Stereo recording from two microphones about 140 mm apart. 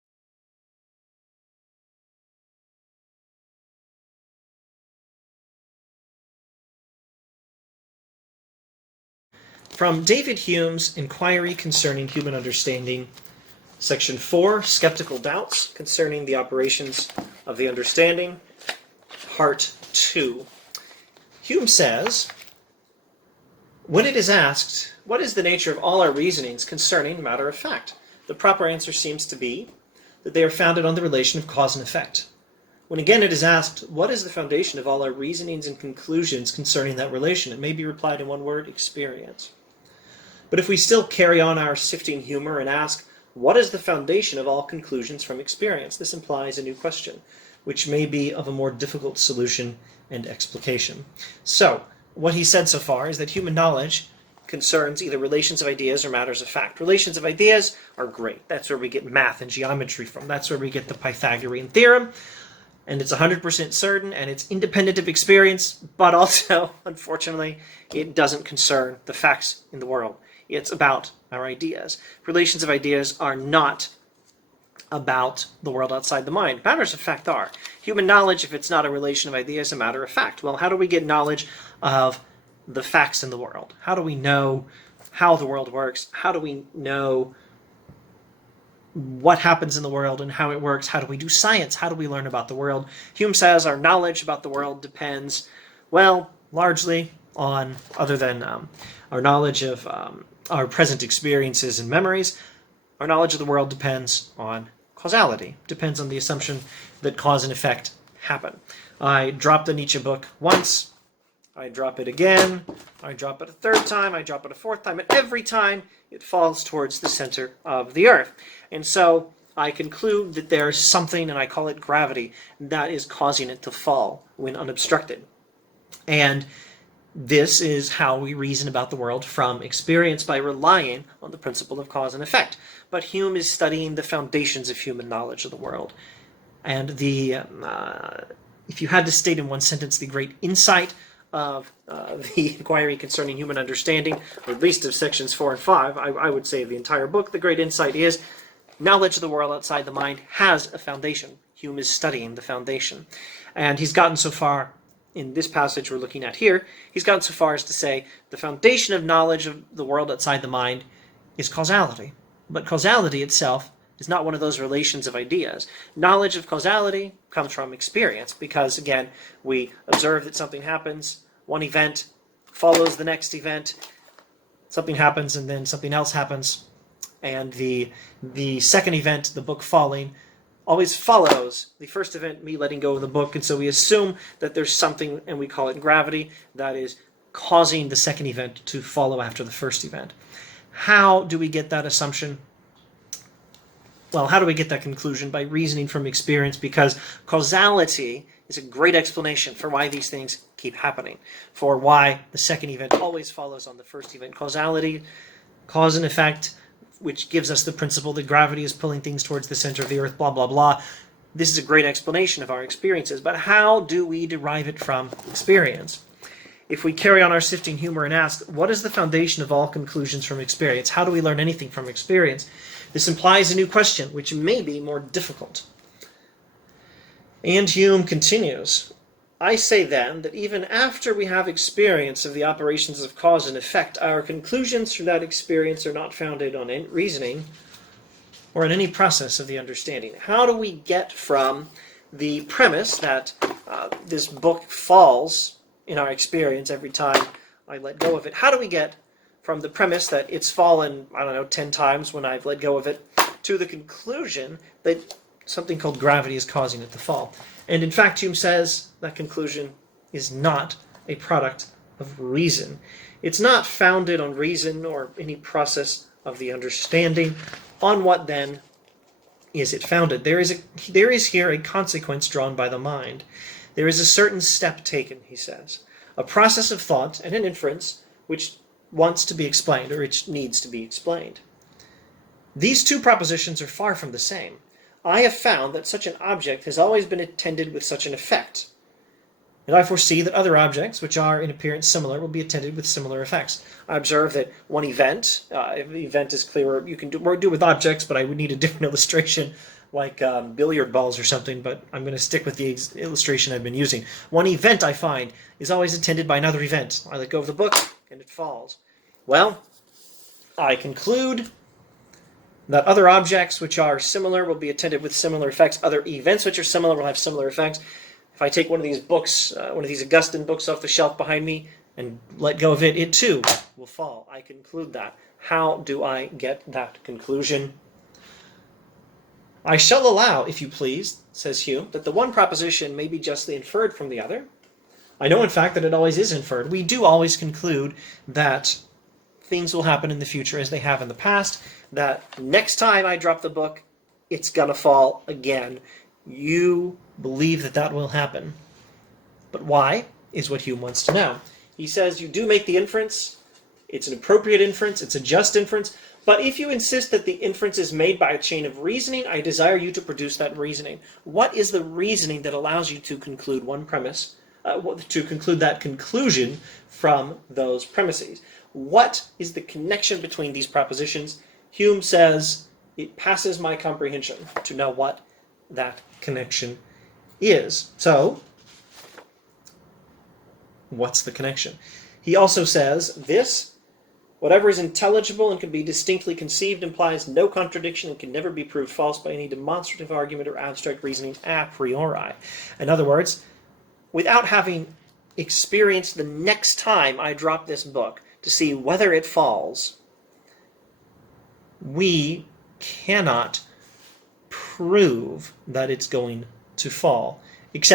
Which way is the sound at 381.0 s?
20° right (ahead or behind).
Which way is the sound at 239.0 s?
30° right (ahead or behind).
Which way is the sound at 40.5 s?
15° right (ahead or behind).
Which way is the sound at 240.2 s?
35° right (ahead or behind).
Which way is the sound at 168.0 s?
15° right (ahead or behind).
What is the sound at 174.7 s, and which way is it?
Speech, 20° right (ahead or behind).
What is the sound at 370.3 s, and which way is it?
Speech, 15° right (ahead or behind).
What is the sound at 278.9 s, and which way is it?
Speech, 20° right (ahead or behind).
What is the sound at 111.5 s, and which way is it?
Speech, 20° right (ahead or behind).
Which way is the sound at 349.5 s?
15° right (ahead or behind).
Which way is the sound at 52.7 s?
15° right (ahead or behind).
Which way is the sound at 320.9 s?
15° right (ahead or behind).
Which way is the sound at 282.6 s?
20° right (ahead or behind).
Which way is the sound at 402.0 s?
15° right (ahead or behind).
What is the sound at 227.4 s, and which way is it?
Speech, 5° right (ahead or behind).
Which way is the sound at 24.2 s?
20° right (ahead or behind).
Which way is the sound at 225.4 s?
30° right (ahead or behind).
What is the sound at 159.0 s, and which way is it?
Speech, 15° right (ahead or behind).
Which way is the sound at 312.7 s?
10° right (ahead or behind).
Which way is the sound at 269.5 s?
10° right (ahead or behind).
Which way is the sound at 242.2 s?
10° right (ahead or behind).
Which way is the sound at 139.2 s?
15° right (ahead or behind).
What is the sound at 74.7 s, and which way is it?
Speech, 5° right (ahead or behind).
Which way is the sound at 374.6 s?
20° right (ahead or behind).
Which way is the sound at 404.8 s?
15° right (ahead or behind).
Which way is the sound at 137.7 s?
5° right (ahead or behind).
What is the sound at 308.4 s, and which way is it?
Speech, 30° right (ahead or behind).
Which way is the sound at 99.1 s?
5° right (ahead or behind).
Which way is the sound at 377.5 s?
15° right (ahead or behind).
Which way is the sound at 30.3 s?
25° right (ahead or behind).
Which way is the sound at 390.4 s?
15° right (ahead or behind).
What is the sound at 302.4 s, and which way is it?
Speech, 25° right (ahead or behind).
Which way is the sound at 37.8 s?
40° right (ahead or behind).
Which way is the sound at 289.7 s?
20° right (ahead or behind).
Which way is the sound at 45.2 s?
30° right (ahead or behind).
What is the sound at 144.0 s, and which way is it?
Speech, centre (ahead or behind).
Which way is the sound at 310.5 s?
10° right (ahead or behind).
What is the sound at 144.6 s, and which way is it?
Speech, 15° right (ahead or behind).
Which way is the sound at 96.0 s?
15° right (ahead or behind).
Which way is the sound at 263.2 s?
10° right (ahead or behind).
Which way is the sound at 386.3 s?
15° right (ahead or behind).